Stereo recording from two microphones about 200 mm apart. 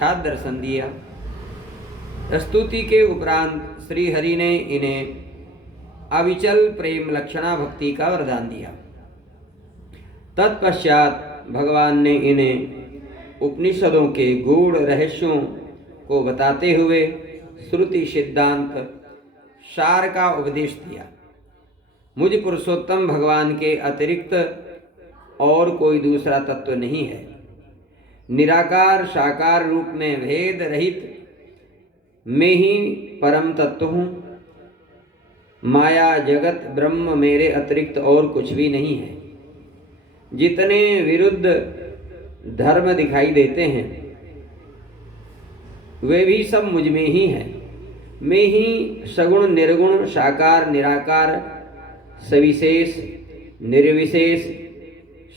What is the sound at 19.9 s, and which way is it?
A man's voice, 65° right (ahead or behind).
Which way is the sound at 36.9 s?
60° right (ahead or behind).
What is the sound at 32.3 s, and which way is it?
A man's voice, 60° right (ahead or behind).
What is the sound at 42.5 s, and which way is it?
A man's voice, 60° right (ahead or behind).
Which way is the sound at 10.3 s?
60° right (ahead or behind).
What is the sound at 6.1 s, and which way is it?
A man's voice, 65° right (ahead or behind).